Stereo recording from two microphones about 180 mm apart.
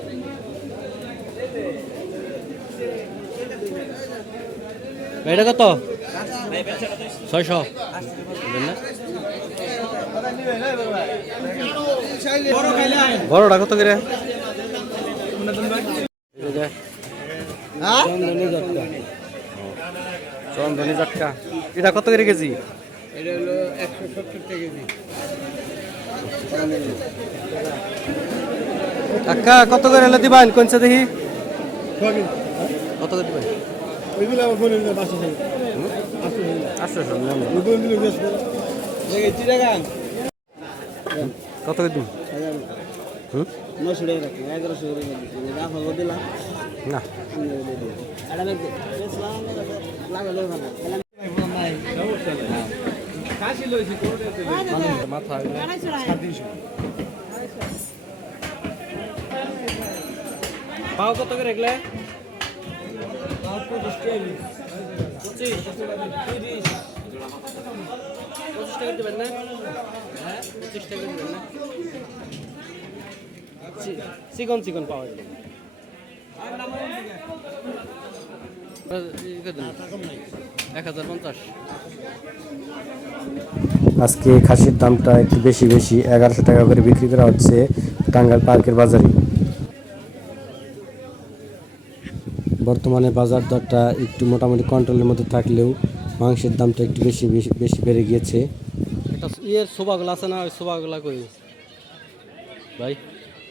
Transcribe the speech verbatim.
এটা কত? ছয়শো বড়টা কত করে? চন্দনী জাটকা এটা কত করে কেজি? এটা হলো একশো সত্তর টাকা কেজি। কাকা কত করে হলে দিবেন কোনটা দেখি? কত করে দিবেন? ওইগুলো আমার ফোনে দিলে পাঁচশো টাকা। আচ্ছা স্যার ওইগুলো দিলে বেশ দেখে টাকা কত করে দিন? হুম নয়শো টাকা রাখুন, এগারোশো টাকা রাখো দিলাম না এটা বেচলাম লাগালো ভালো নাই কাশি লইছি কোড়ে মাথা সাতশো পাও কত করে রাখলে? পঁচিশ তিরিশ পঁচিশ টাকা দেবেন না? হ্যাঁ পঁচিশ টাকা দেবেন না? চিকন চিকন পাওয়া যায় এক হাজার পঞ্চাশ। আজকে খাসির দামটা একটু বেশি বেশি এগারোশো টাকা করে বিক্রি করা হচ্ছে টাঙ্গাইল পার্কের বাজারে। বর্তমানে বাজার দরটা একটু মোটামুটি কন্ট্রোলের মধ্যে থাকলেও মাংসের দামটা একটু বেশি বেশি বেড়ে গিয়েছে। এটা ইয়ের সোফাগুলো আছে না, ওই সোফাগুলো করি ভাই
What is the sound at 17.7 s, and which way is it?
A man's voice, 25° left (ahead or behind).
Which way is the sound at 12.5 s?
35° left (ahead or behind).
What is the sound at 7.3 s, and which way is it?
Speech, centre (ahead or behind).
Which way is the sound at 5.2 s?
5° left (ahead or behind).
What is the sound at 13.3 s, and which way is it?
Speech, 5° left (ahead or behind).